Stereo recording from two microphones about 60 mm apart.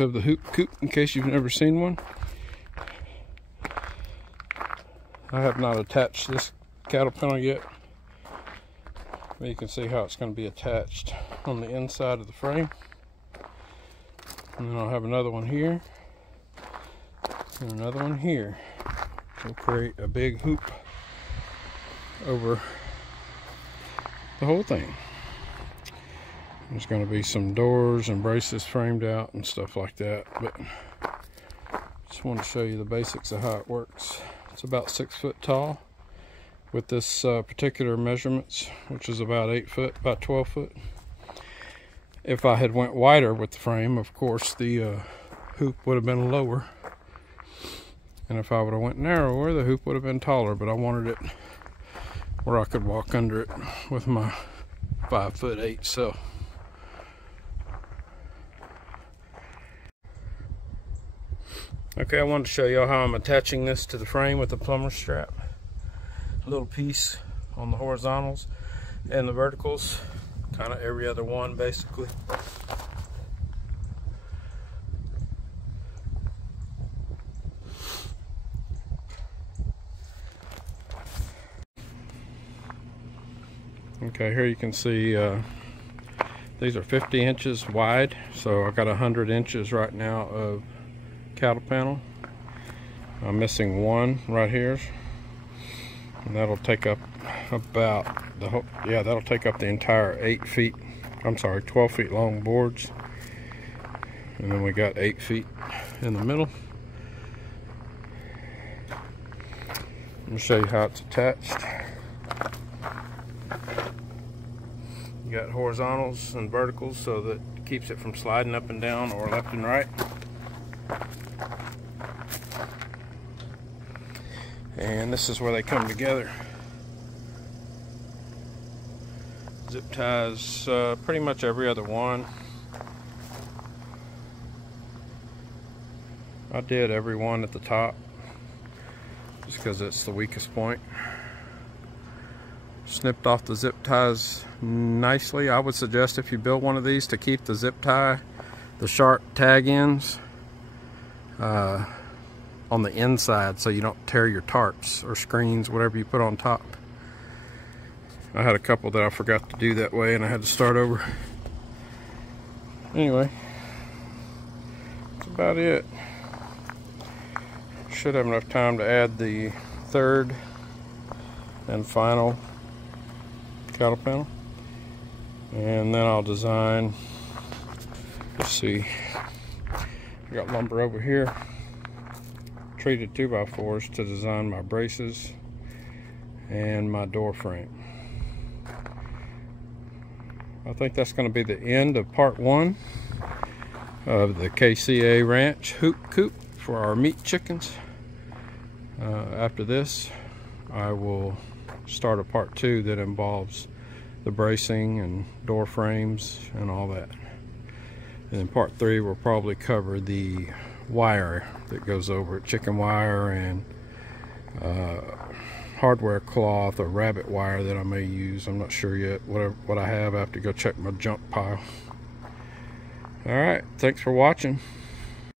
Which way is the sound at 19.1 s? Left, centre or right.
Right.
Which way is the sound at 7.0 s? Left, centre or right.
Centre.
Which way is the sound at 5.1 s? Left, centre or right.
Left.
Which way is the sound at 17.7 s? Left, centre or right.
Right.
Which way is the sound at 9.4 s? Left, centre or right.
Centre.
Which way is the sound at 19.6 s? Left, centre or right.
Right.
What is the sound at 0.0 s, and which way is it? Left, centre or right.
Speech, centre.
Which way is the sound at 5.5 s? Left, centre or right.
Left.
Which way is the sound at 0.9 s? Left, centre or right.
Centre.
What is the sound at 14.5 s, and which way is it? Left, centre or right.
Speech, centre.